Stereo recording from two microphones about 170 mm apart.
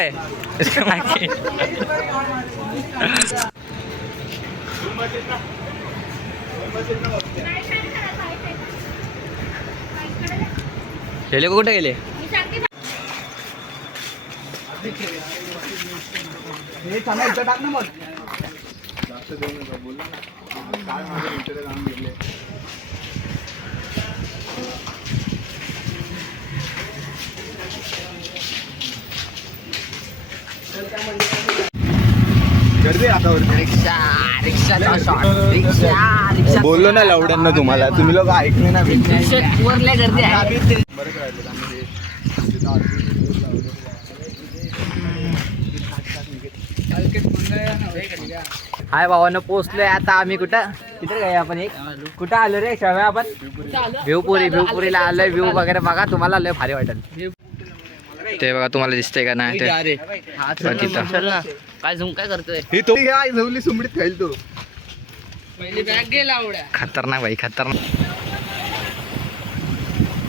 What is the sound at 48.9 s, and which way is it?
Speech, 10° right (ahead or behind).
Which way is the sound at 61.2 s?
25° right (ahead or behind).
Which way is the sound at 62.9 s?
15° right (ahead or behind).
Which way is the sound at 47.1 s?
70° right (ahead or behind).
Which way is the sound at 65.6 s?
60° right (ahead or behind).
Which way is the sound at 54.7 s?
5° right (ahead or behind).